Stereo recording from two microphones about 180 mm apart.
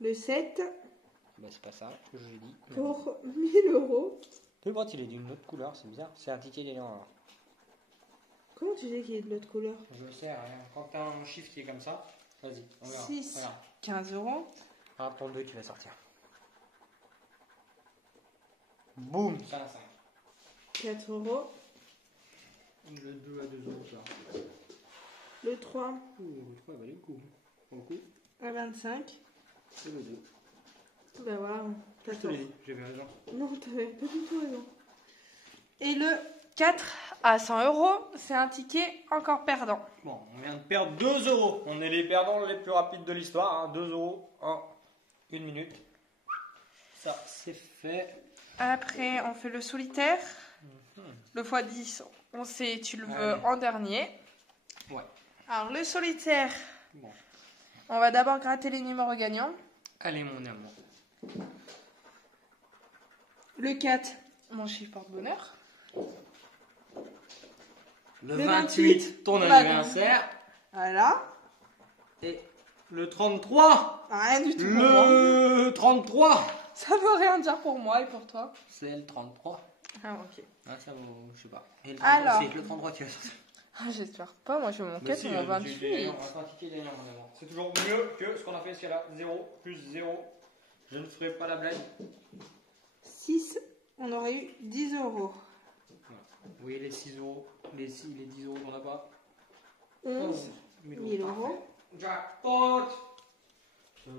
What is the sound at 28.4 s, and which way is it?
Speech, 25° right (ahead or behind).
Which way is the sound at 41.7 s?
45° right (ahead or behind).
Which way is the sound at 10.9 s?
50° right (ahead or behind).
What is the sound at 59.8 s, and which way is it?
Speech, 50° right (ahead or behind).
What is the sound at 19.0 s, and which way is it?
Speech, 15° right (ahead or behind).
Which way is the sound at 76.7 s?
20° right (ahead or behind).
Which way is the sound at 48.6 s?
Centre (ahead or behind).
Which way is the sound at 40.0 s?
55° right (ahead or behind).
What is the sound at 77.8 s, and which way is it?
A woman's voice, 30° right (ahead or behind).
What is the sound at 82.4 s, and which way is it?
Speech, 55° right (ahead or behind).